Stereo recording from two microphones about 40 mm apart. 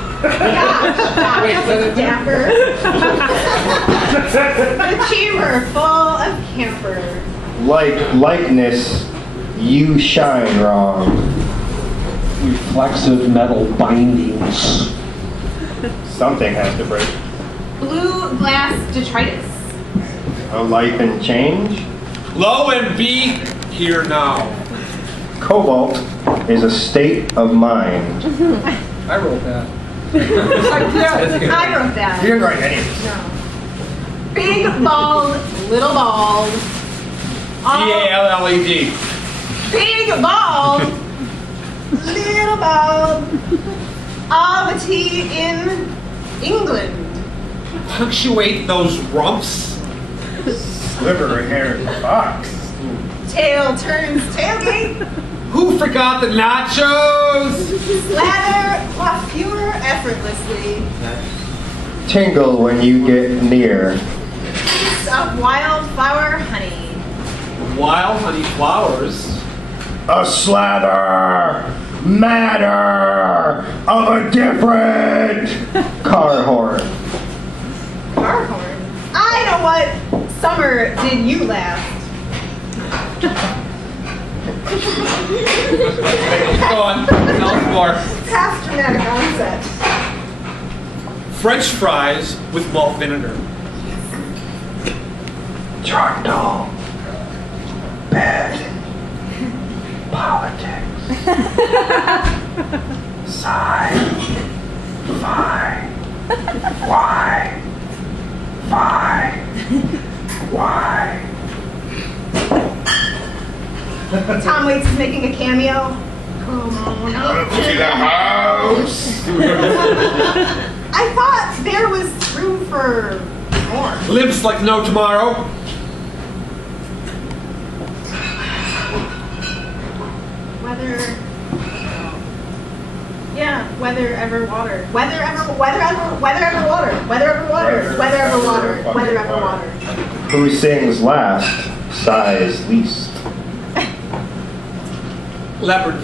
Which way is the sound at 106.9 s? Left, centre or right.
Centre.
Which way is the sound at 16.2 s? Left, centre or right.
Centre.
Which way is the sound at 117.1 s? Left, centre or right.
Centre.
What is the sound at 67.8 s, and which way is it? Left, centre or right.
Speech, centre.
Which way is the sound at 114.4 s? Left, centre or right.
Centre.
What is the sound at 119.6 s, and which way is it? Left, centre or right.
Speech, left.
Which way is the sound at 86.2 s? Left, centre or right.
Centre.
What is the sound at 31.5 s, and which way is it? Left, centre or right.
A man's voice, centre.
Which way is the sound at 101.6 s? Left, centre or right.
Right.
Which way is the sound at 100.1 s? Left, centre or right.
Centre.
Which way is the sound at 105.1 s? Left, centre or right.
Centre.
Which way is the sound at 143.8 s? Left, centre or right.
Right.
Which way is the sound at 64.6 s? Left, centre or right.
Centre.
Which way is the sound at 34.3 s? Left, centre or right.
Centre.